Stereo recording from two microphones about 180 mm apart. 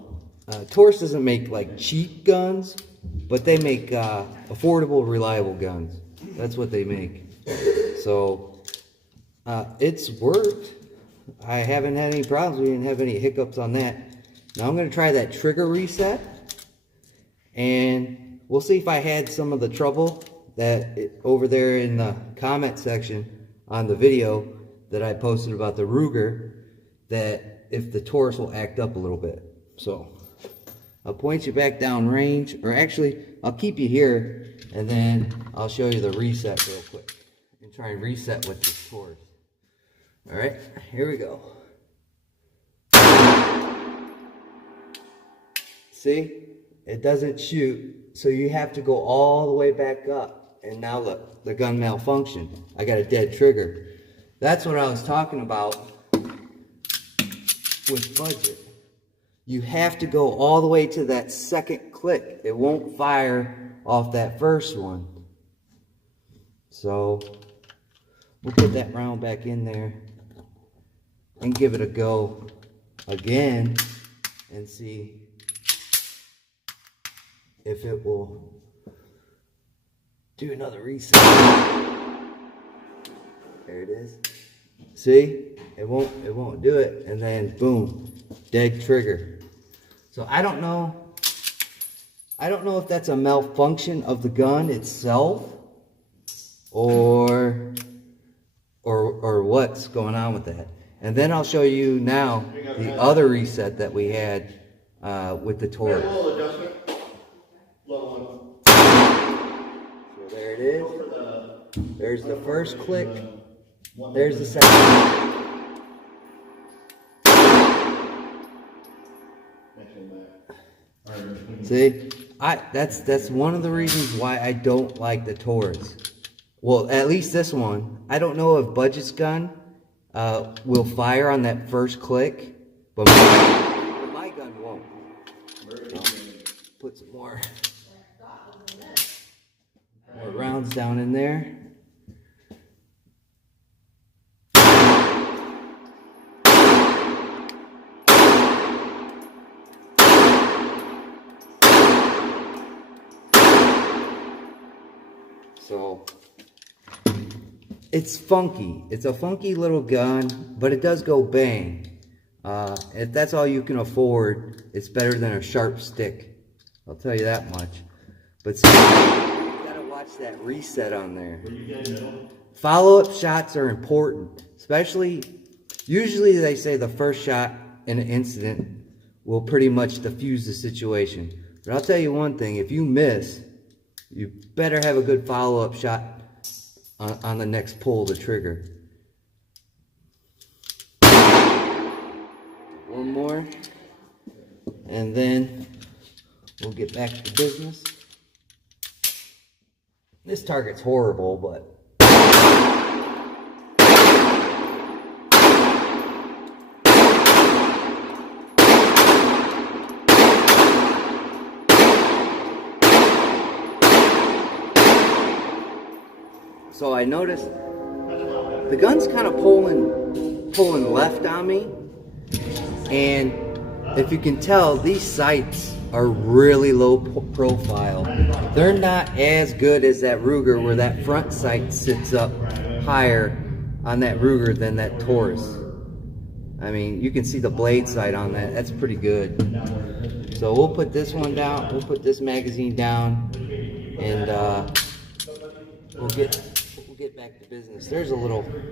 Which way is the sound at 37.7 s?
25° left (ahead or behind).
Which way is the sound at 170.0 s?
25° left (ahead or behind).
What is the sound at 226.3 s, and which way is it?
Speech, 15° left (ahead or behind).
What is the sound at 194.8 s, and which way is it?
Speech, 25° left (ahead or behind).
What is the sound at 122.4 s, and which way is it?
A man's voice, 10° left (ahead or behind).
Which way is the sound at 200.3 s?
30° left (ahead or behind).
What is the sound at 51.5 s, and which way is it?
A man's voice, 40° left (ahead or behind).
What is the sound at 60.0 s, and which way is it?
A man's voice, 25° left (ahead or behind).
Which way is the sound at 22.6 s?
15° left (ahead or behind).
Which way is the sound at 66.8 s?
20° left (ahead or behind).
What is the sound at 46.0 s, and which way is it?
Speech, 40° left (ahead or behind).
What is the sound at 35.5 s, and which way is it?
Speech, 25° left (ahead or behind).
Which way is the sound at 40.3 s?
35° left (ahead or behind).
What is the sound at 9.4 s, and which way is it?
A man's voice, 15° left (ahead or behind).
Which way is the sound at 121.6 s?
25° left (ahead or behind).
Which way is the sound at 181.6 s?
20° left (ahead or behind).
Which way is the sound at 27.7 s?
10° left (ahead or behind).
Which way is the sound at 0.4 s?
15° left (ahead or behind).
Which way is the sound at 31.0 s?
15° left (ahead or behind).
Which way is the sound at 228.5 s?
25° left (ahead or behind).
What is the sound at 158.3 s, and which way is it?
A man's voice, 15° left (ahead or behind).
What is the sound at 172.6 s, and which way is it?
A man's voice, 25° left (ahead or behind).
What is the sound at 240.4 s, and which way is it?
Speech, 20° left (ahead or behind).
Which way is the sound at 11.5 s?
20° left (ahead or behind).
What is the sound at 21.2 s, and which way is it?
Speech, 15° left (ahead or behind).